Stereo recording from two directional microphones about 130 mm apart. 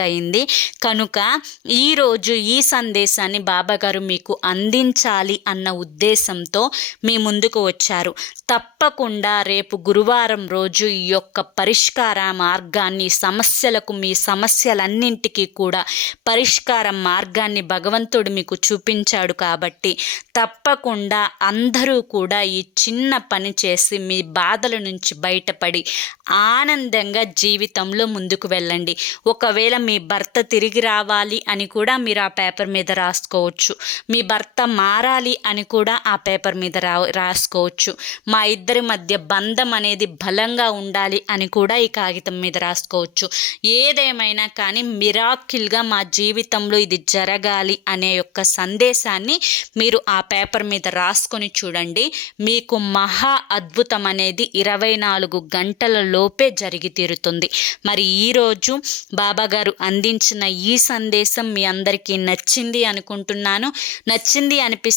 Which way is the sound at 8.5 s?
20° left (ahead or behind).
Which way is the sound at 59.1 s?
25° left (ahead or behind).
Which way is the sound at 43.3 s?
25° left (ahead or behind).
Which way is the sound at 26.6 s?
20° left (ahead or behind).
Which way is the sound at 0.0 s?
25° left (ahead or behind).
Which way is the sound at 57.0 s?
35° left (ahead or behind).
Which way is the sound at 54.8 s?
30° left (ahead or behind).